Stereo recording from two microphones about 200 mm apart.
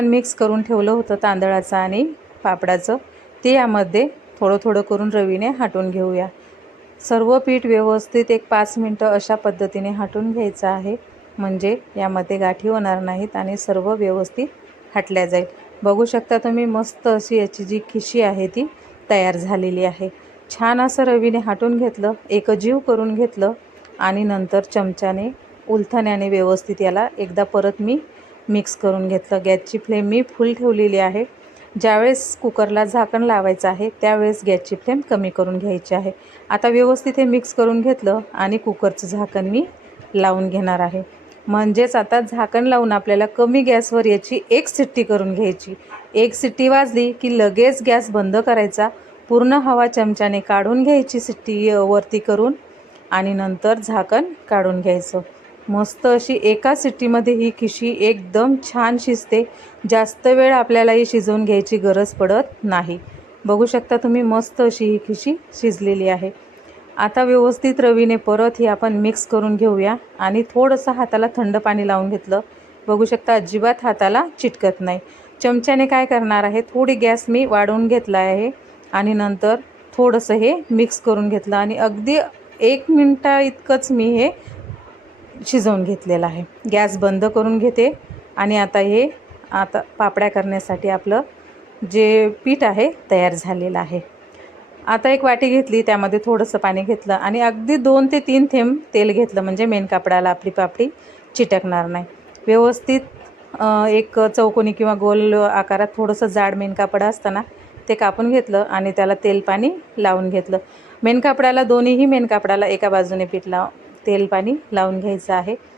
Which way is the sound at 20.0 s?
10° right (ahead or behind).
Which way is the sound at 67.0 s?
5° right (ahead or behind).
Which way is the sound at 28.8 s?
10° right (ahead or behind).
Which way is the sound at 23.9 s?
10° right (ahead or behind).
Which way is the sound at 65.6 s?
10° right (ahead or behind).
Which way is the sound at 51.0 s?
5° left (ahead or behind).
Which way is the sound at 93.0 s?
10° right (ahead or behind).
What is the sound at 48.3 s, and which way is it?
A woman's voice, 10° right (ahead or behind).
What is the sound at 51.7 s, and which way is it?
A woman's voice, 15° right (ahead or behind).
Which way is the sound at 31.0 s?
10° right (ahead or behind).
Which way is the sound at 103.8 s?
10° right (ahead or behind).